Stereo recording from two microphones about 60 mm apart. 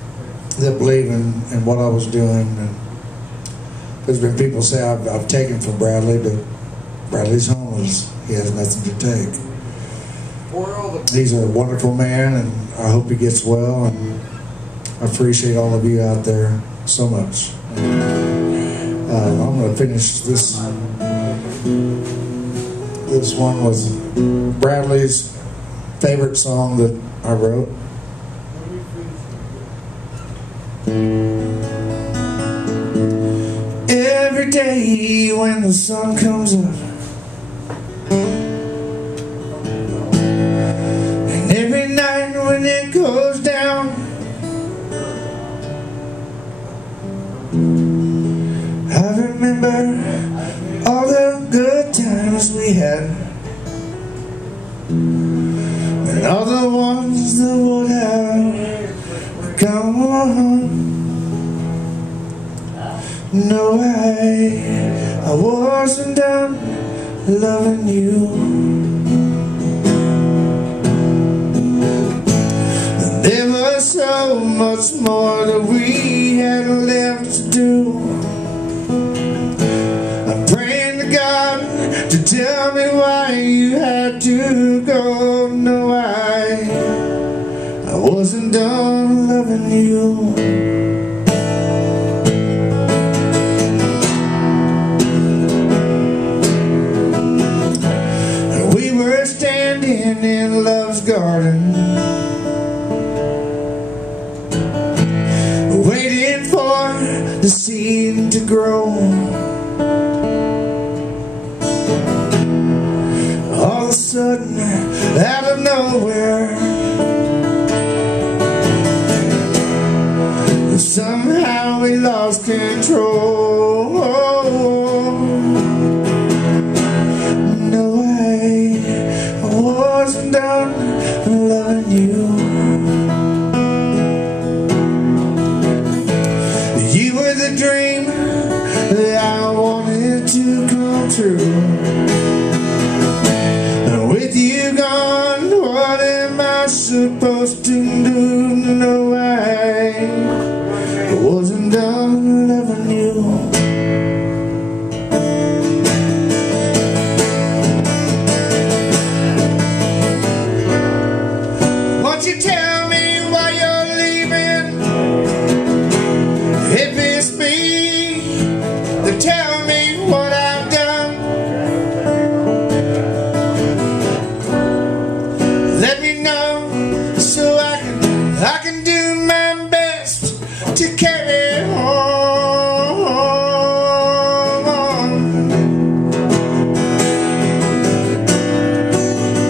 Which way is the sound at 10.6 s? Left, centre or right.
Right.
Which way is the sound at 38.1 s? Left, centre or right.
Left.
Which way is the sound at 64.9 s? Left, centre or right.
Left.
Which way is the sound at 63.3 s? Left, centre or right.
Left.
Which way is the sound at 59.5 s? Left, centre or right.
Left.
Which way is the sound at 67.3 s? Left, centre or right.
Left.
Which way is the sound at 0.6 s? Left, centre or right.
Left.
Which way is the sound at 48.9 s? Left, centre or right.
Left.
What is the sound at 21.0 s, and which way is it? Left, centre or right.
Music, left.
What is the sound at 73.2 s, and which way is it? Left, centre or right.
Male singing, left.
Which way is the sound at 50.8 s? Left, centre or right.
Left.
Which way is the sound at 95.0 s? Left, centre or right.
Left.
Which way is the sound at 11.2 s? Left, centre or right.
Left.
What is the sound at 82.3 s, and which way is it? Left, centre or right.
Male singing, left.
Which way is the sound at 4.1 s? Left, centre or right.
Left.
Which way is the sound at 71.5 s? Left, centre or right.
Left.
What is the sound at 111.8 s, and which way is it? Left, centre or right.
Music, left.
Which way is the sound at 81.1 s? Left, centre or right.
Left.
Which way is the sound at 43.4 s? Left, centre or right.
Left.